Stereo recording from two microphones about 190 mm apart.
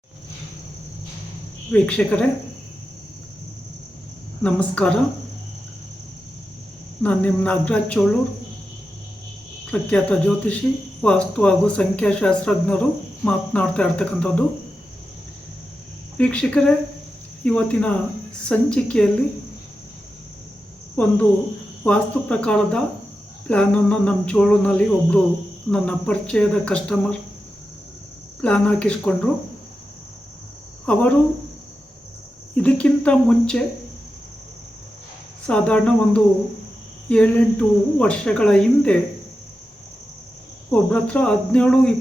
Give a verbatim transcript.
ವೀಕ್ಷಕರೇ ನಮಸ್ಕಾರ. ನಾನು ನಿಮ್ಮ ನಾಗರಾಜ್ ಚೋಳೂರು, ಪ್ರಖ್ಯಾತ ಜ್ಯೋತಿಷಿ, ವಾಸ್ತು ಹಾಗೂ ಸಂಖ್ಯಾಶಾಸ್ತ್ರಜ್ಞರು ಮಾತನಾಡ್ತಾ ಇರ್ತಕ್ಕಂಥದ್ದು. ವೀಕ್ಷಕರೇ, ಇವತ್ತಿನ ಸಂಚಿಕೆಯಲ್ಲಿ ಒಂದು ವಾಸ್ತು ಪ್ರಕಾರದ ಪ್ಲ್ಯಾನನ್ನು ನಮ್ಮ ಚೋಳೂರಿನಲ್ಲಿ ಒಬ್ಬರು ನನ್ನ ಪರಿಚಯದ ಕಸ್ಟಮರ್ ಪ್ಲ್ಯಾನ್ ಹಾಕಿಸ್ಕೊಂಡ್ರು. ಅವರು ಇದಕ್ಕಿಂತ ಮುಂಚೆ ಸಾಧಾರಣ ಒಂದು ಏಳೆಂಟು ವರ್ಷಗಳ ಹಿಂದೆ ಒಬ್ಬರ ಹತ್ರ ಹದಿನೇಳು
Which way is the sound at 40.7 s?
10° left (ahead or behind).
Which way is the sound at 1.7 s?
5° left (ahead or behind).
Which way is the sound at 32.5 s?
5° left (ahead or behind).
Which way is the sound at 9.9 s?
5° left (ahead or behind).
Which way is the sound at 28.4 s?
5° left (ahead or behind).